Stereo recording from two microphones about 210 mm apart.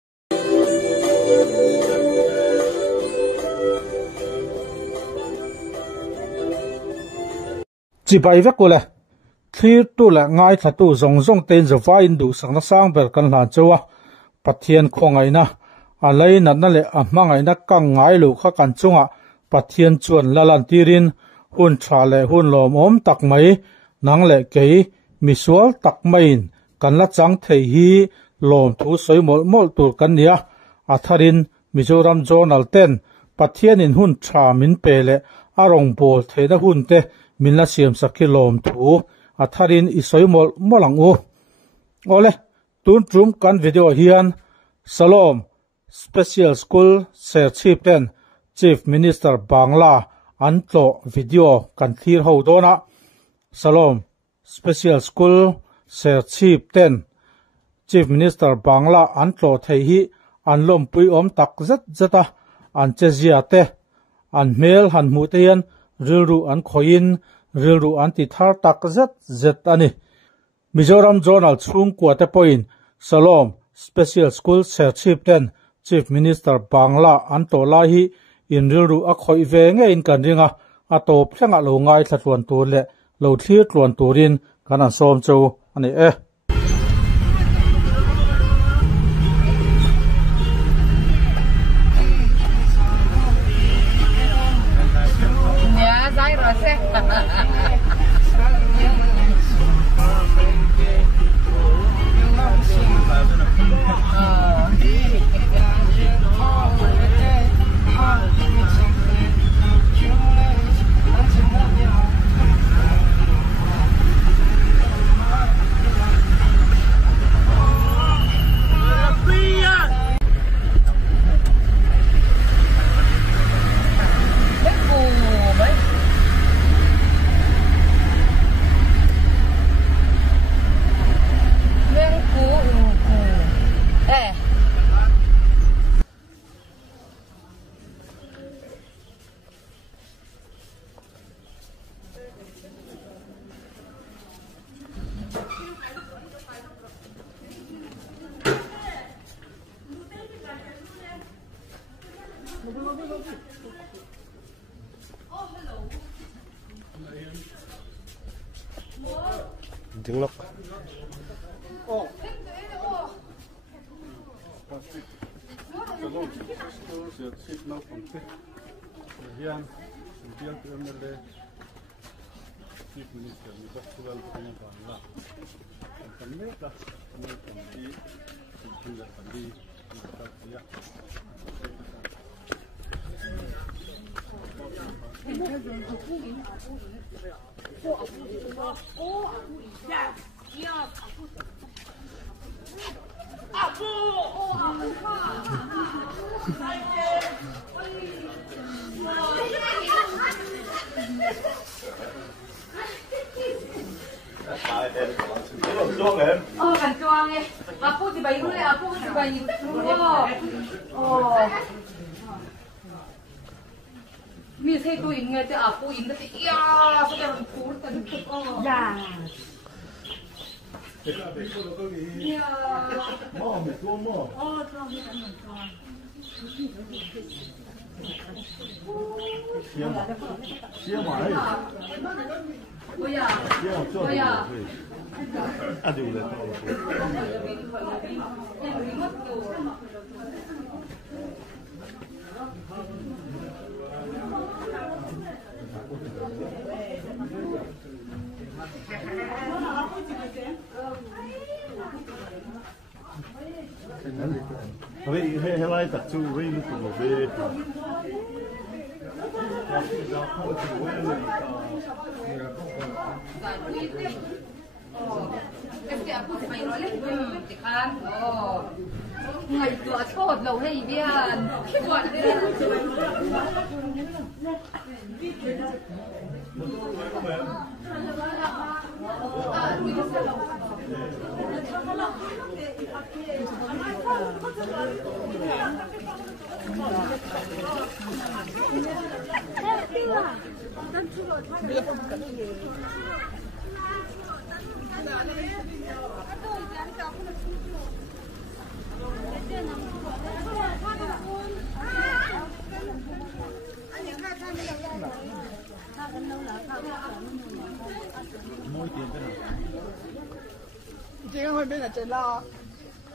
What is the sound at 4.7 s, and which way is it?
Music, 25° left (ahead or behind).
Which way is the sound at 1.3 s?
25° left (ahead or behind).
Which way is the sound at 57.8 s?
30° right (ahead or behind).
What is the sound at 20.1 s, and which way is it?
Speech, 35° right (ahead or behind).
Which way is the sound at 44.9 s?
30° right (ahead or behind).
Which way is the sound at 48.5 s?
30° right (ahead or behind).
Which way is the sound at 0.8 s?
35° left (ahead or behind).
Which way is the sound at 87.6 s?
Centre (ahead or behind).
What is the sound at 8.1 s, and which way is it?
Speech, 30° right (ahead or behind).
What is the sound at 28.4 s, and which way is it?
Speech, 25° right (ahead or behind).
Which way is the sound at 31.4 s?
35° right (ahead or behind).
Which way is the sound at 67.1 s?
30° right (ahead or behind).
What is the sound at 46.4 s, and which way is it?
Speech, 40° right (ahead or behind).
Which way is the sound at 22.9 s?
35° right (ahead or behind).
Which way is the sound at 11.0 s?
35° right (ahead or behind).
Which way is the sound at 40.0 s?
35° right (ahead or behind).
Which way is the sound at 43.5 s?
35° right (ahead or behind).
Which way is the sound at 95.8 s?
5° right (ahead or behind).